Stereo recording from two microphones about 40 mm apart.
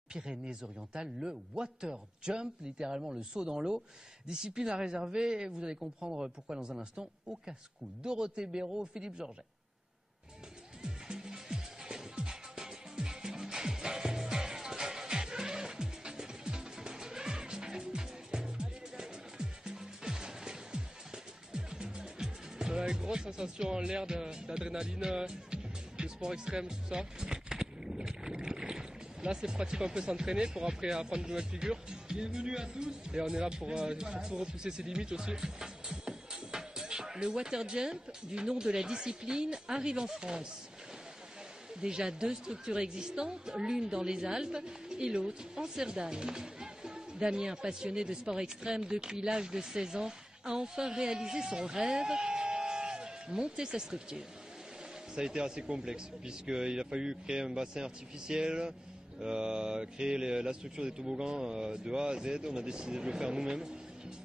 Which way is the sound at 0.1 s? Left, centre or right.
Centre.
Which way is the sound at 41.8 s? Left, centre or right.
Centre.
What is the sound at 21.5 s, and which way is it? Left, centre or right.
Speech, centre.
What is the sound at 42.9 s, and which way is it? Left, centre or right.
A woman's voice, centre.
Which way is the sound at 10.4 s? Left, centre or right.
Centre.